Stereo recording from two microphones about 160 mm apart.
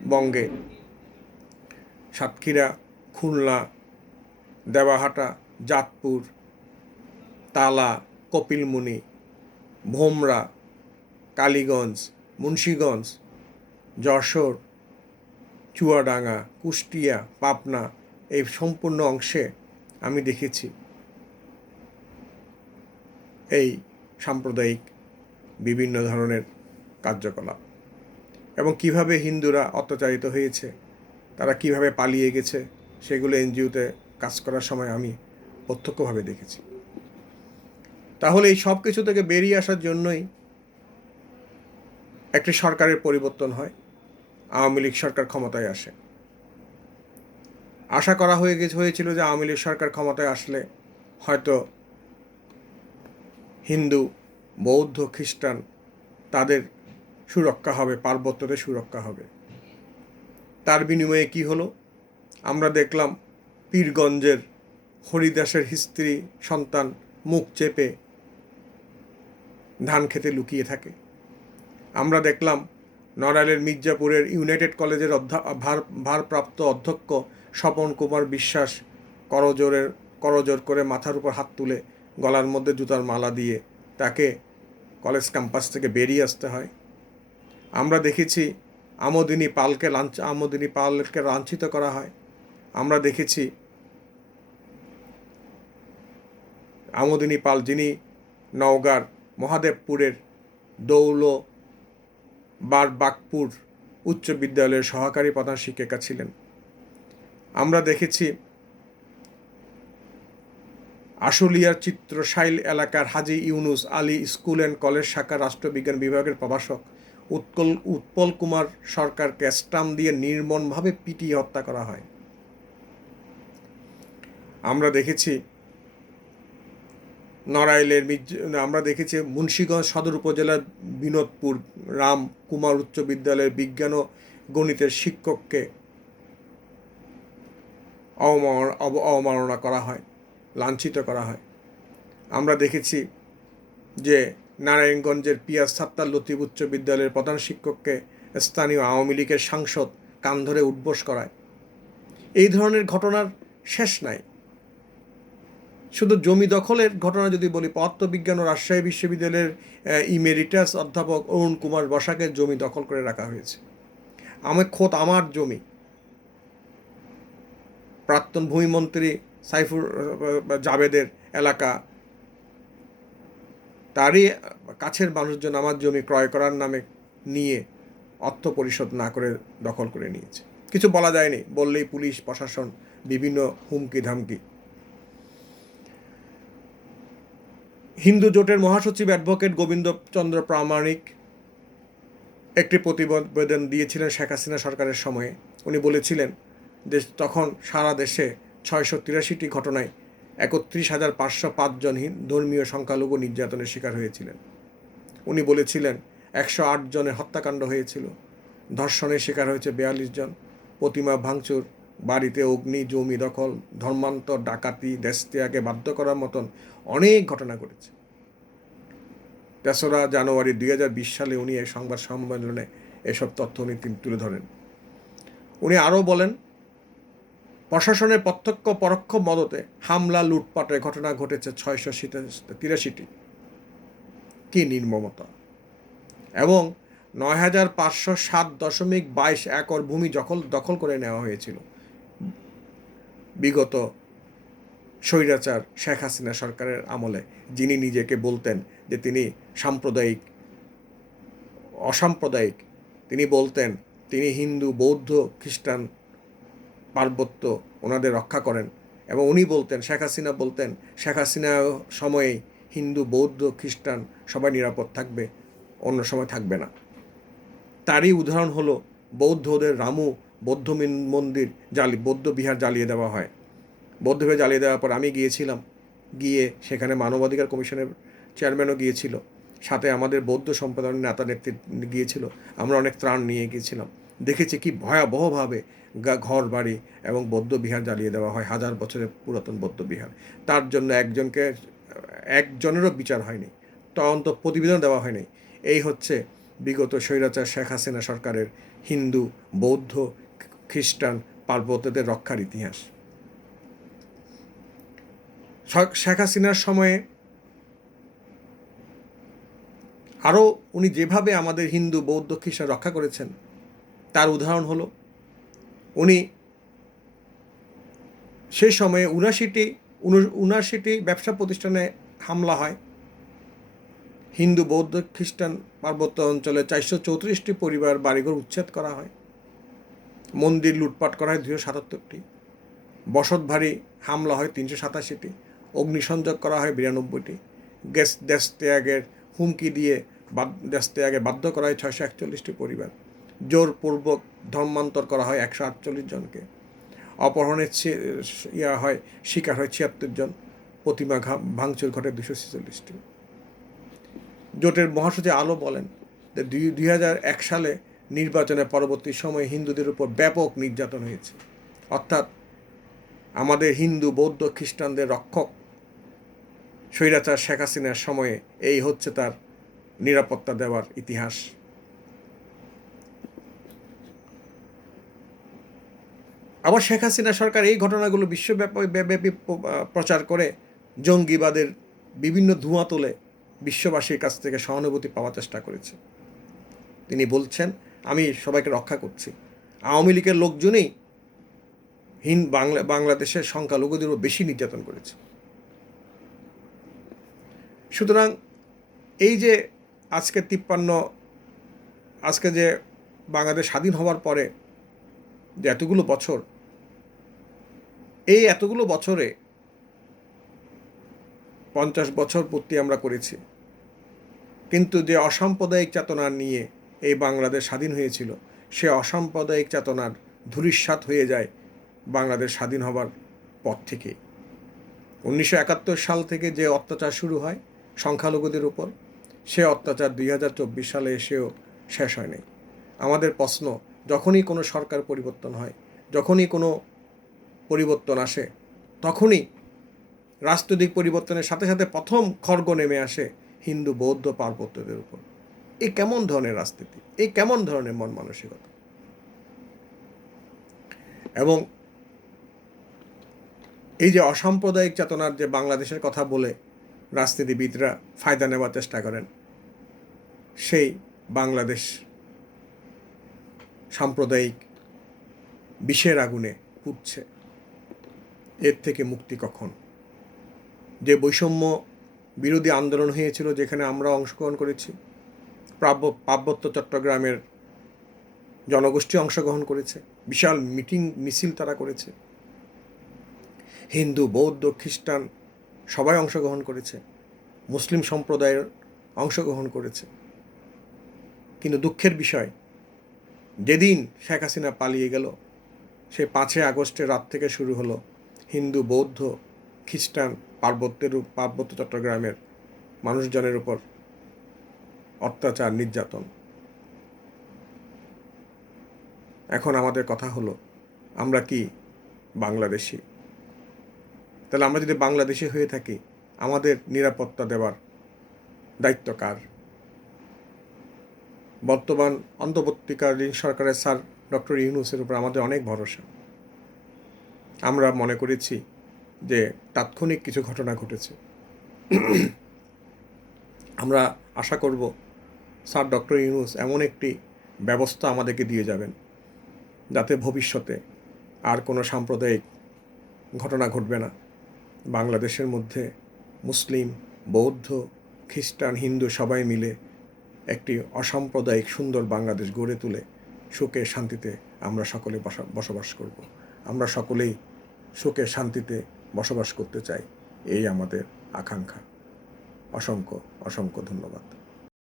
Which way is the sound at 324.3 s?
30° right (ahead or behind).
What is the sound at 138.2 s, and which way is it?
A man's voice, 30° right (ahead or behind).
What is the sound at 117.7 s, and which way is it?
Speech, 30° right (ahead or behind).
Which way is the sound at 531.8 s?
30° right (ahead or behind).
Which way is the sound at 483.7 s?
30° right (ahead or behind).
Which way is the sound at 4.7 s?
30° right (ahead or behind).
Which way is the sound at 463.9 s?
30° right (ahead or behind).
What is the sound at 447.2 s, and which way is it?
Speech, 30° right (ahead or behind).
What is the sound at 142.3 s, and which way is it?
Speech, 30° right (ahead or behind).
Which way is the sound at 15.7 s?
30° right (ahead or behind).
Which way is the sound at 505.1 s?
30° right (ahead or behind).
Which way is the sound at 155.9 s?
30° right (ahead or behind).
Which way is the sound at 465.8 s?
30° right (ahead or behind).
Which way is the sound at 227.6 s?
30° right (ahead or behind).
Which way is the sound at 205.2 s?
30° right (ahead or behind).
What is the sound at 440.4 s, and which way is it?
Speech, 30° right (ahead or behind).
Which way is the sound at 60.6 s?
30° right (ahead or behind).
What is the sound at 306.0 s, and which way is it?
Speech, 30° right (ahead or behind).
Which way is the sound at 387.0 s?
25° right (ahead or behind).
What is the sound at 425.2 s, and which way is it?
Speech, 30° right (ahead or behind).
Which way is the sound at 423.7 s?
30° right (ahead or behind).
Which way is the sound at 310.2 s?
30° right (ahead or behind).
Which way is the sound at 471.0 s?
30° right (ahead or behind).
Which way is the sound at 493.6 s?
30° right (ahead or behind).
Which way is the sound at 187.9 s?
30° right (ahead or behind).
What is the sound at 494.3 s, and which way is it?
Speech, 30° right (ahead or behind).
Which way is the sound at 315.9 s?
30° right (ahead or behind).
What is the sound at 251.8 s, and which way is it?
Speech, 30° right (ahead or behind).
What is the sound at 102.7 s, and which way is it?
Speech, 30° right (ahead or behind).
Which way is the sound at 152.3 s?
30° right (ahead or behind).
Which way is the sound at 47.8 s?
30° right (ahead or behind).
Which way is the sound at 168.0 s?
30° right (ahead or behind).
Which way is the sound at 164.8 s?
30° right (ahead or behind).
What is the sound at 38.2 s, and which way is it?
Speech, 30° right (ahead or behind).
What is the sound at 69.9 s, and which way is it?
A man's voice, 30° right (ahead or behind).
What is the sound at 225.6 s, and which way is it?
Speech, 30° right (ahead or behind).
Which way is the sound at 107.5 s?
30° right (ahead or behind).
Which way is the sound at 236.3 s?
30° right (ahead or behind).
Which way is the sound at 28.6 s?
30° right (ahead or behind).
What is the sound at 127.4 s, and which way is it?
A man's voice, 30° right (ahead or behind).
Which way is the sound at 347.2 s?
30° right (ahead or behind).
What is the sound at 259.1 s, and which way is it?
Speech, 30° right (ahead or behind).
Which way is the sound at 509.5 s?
30° right (ahead or behind).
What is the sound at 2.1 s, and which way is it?
Speech, 30° right (ahead or behind).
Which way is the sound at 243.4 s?
30° right (ahead or behind).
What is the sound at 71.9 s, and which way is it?
Speech, 30° right (ahead or behind).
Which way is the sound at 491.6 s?
30° right (ahead or behind).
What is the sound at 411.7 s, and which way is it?
A man's voice, 30° right (ahead or behind).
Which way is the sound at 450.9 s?
30° right (ahead or behind).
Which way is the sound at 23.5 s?
30° right (ahead or behind).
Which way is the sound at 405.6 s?
30° right (ahead or behind).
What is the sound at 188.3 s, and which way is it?
Speech, 30° right (ahead or behind).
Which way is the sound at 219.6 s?
30° right (ahead or behind).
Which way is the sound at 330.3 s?
30° right (ahead or behind).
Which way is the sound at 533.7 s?
30° right (ahead or behind).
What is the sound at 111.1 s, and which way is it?
Speech, 30° right (ahead or behind).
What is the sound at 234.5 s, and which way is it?
A man's voice, 30° right (ahead or behind).